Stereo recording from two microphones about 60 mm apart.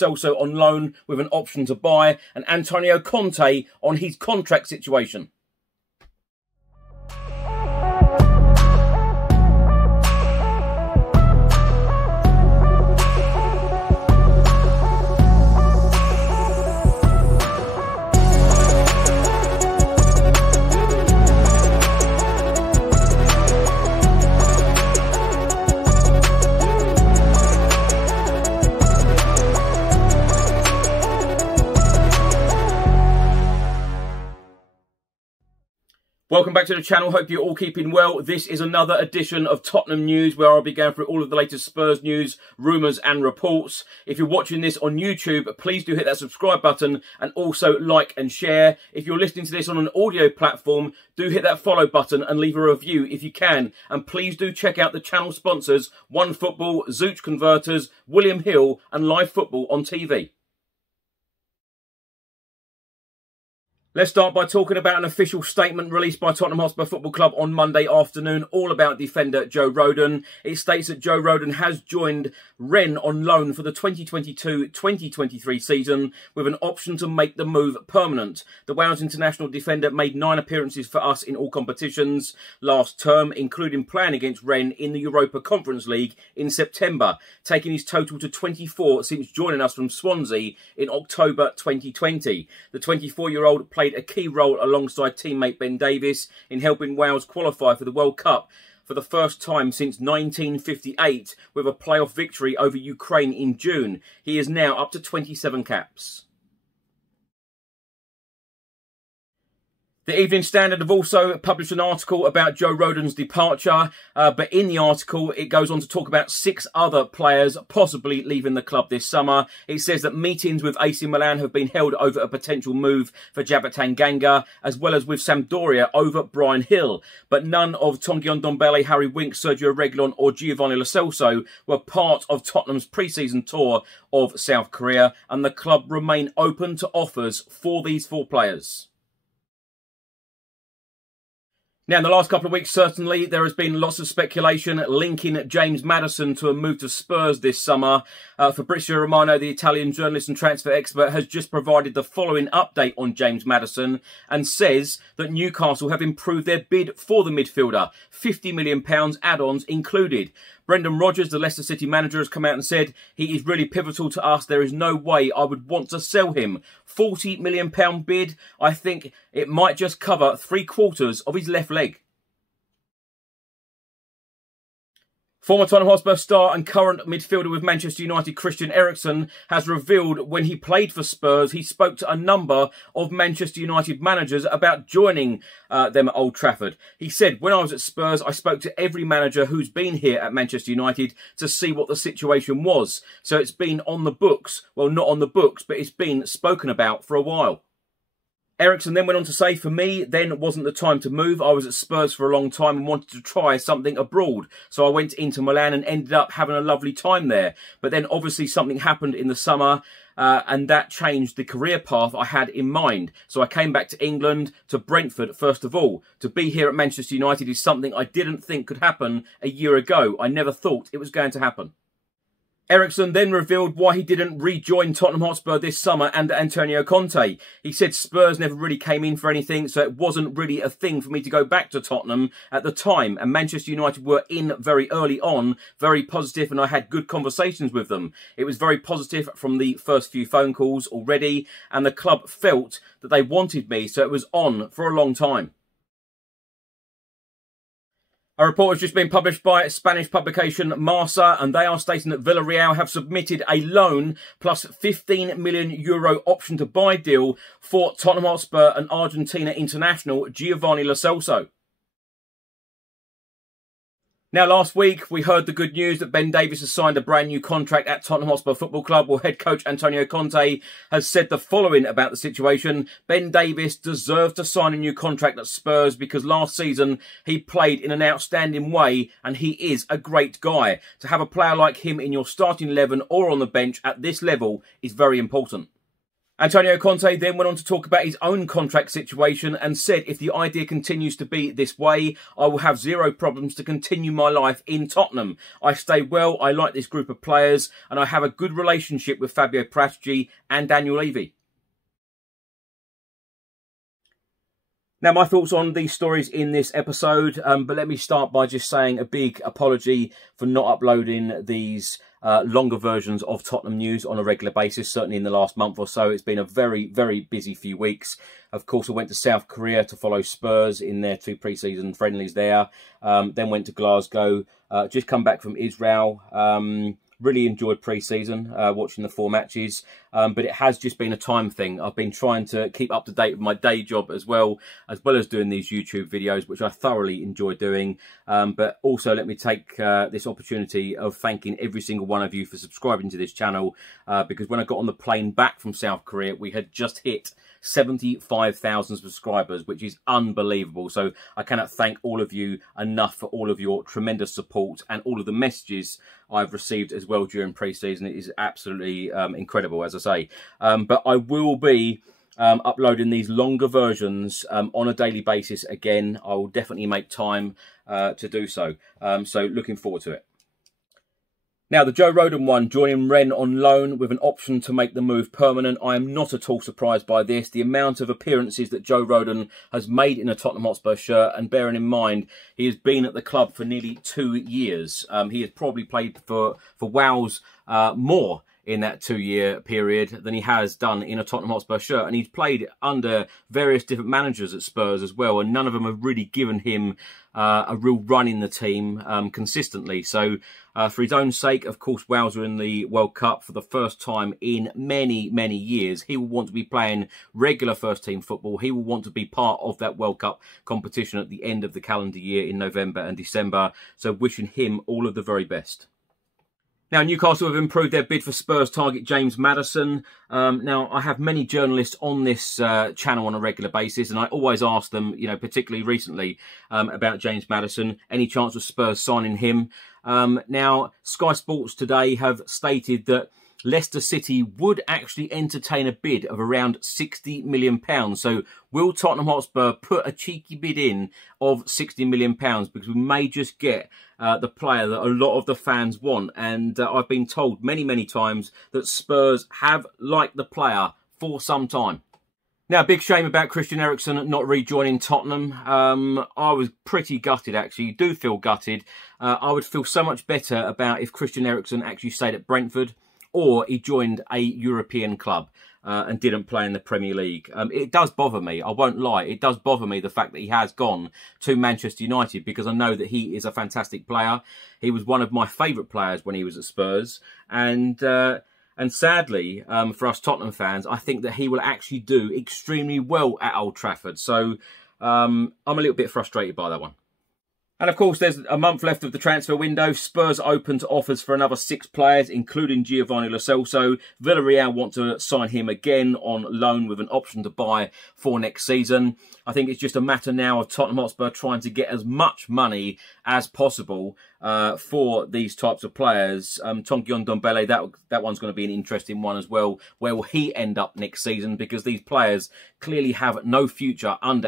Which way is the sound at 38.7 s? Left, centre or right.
Right.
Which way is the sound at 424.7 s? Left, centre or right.
Right.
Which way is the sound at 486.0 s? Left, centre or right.
Right.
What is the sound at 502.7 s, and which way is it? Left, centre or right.
Speech, centre.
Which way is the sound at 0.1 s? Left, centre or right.
Right.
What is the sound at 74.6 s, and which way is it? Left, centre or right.
Speech, right.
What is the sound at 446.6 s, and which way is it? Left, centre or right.
Speech, right.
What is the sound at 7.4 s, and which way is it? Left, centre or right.
Music, centre.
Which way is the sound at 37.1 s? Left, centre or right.
Right.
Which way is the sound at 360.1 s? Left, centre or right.
Right.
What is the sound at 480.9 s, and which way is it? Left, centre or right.
Speech, right.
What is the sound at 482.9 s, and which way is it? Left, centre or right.
Speech, centre.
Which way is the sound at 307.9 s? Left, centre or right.
Right.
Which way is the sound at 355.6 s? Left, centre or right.
Right.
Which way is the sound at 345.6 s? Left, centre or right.
Right.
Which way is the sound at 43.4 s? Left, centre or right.
Right.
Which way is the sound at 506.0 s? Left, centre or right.
Right.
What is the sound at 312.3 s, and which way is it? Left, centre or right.
Speech, right.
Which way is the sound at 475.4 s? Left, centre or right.
Right.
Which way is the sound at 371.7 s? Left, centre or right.
Right.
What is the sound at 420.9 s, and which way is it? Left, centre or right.
Speech, right.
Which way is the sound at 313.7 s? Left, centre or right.
Right.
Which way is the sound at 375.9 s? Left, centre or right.
Right.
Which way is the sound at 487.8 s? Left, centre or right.
Right.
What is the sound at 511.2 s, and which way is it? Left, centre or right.
Speech, centre.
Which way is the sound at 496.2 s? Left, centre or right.
Right.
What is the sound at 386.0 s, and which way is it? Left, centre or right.
Speech, right.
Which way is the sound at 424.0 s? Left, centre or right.
Right.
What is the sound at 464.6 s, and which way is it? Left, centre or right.
Speech, right.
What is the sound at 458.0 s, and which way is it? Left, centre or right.
Speech, centre.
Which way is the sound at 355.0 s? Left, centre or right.
Centre.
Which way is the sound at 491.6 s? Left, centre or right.
Right.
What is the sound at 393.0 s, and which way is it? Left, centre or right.
Speech, centre.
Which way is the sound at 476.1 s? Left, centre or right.
Right.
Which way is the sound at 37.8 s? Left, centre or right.
Right.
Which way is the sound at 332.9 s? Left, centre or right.
Right.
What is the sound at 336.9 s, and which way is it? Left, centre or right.
Speech, right.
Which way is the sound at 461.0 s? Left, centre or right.
Right.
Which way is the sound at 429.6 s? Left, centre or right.
Right.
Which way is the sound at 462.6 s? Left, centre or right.
Right.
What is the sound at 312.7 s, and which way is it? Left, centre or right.
Speech, right.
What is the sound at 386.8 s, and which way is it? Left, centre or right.
Speech, right.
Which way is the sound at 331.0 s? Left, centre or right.
Right.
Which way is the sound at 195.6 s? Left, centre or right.
Right.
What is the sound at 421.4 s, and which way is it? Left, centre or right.
Speech, right.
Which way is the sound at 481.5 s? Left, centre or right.
Right.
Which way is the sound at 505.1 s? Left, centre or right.
Centre.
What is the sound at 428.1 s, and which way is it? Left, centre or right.
Speech, right.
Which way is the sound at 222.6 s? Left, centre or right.
Right.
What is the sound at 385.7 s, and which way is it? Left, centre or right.
Speech, right.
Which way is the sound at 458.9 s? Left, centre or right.
Right.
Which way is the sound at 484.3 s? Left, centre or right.
Right.